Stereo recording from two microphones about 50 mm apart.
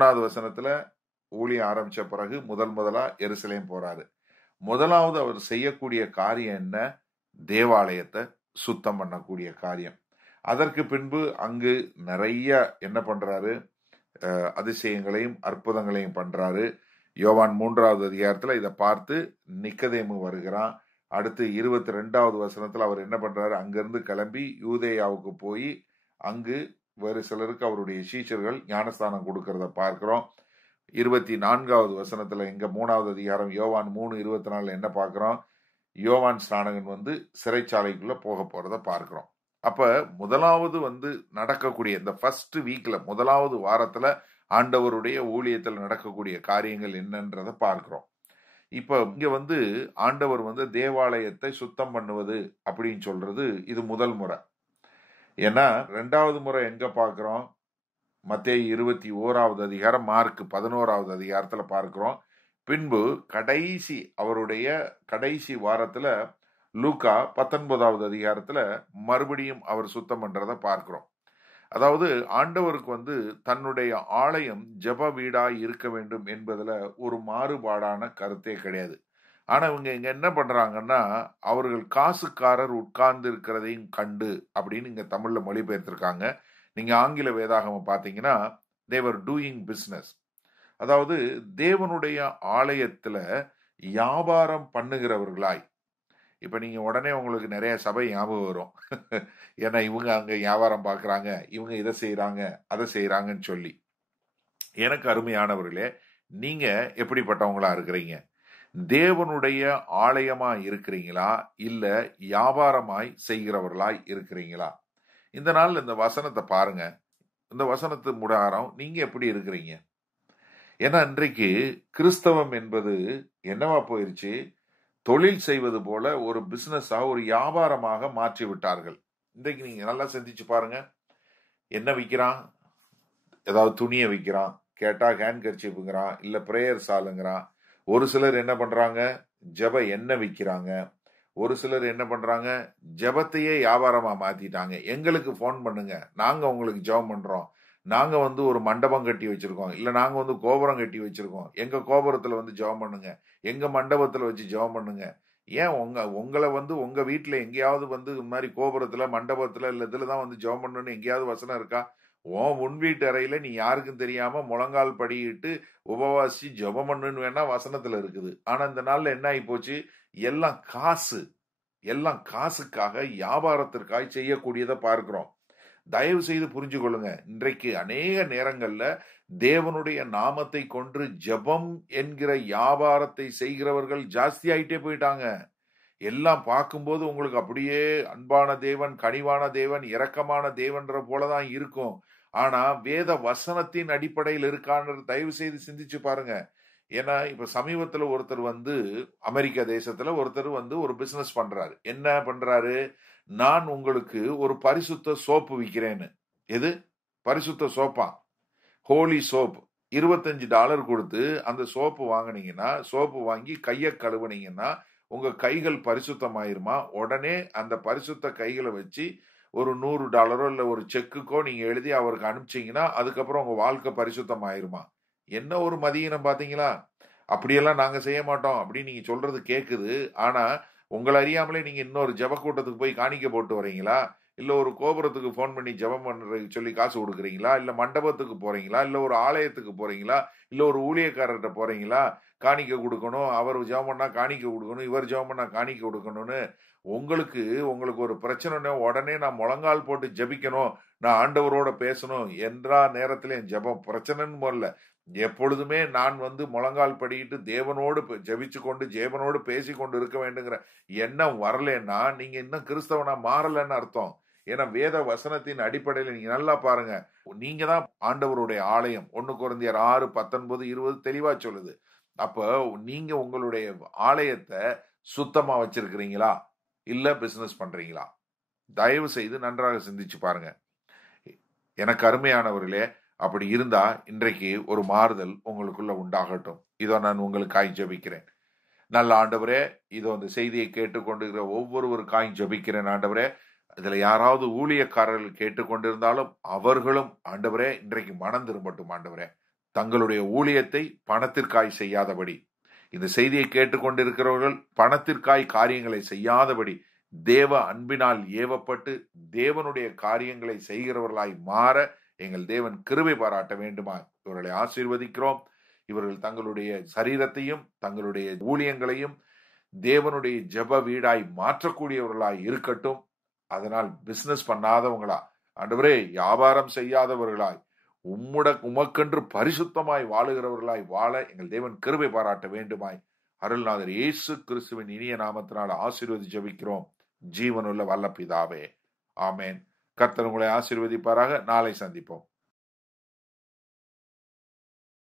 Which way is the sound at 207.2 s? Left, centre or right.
Right.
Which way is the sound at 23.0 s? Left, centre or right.
Right.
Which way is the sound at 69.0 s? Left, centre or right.
Right.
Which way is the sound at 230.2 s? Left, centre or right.
Right.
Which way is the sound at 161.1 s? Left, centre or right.
Right.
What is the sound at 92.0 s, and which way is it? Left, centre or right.
Speech, right.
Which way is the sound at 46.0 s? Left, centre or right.
Right.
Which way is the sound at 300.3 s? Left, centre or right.
Right.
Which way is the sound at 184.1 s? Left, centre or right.
Right.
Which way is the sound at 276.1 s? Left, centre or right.
Right.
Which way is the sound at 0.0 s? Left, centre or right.
Right.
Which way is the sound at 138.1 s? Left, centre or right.
Right.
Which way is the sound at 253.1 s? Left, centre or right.
Right.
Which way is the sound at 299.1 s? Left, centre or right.
Right.